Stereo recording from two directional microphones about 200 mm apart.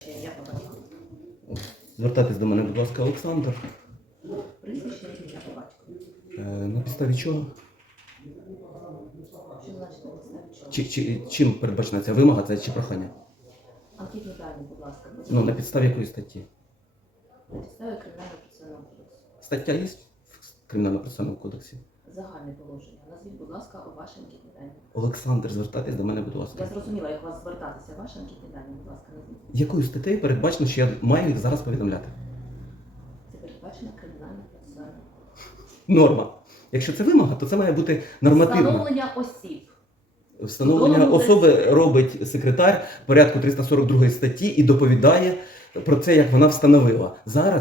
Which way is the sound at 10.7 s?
45° left (ahead or behind).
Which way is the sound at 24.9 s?
45° left (ahead or behind).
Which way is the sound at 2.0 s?
40° left (ahead or behind).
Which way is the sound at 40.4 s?
45° left (ahead or behind).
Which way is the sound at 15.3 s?
50° left (ahead or behind).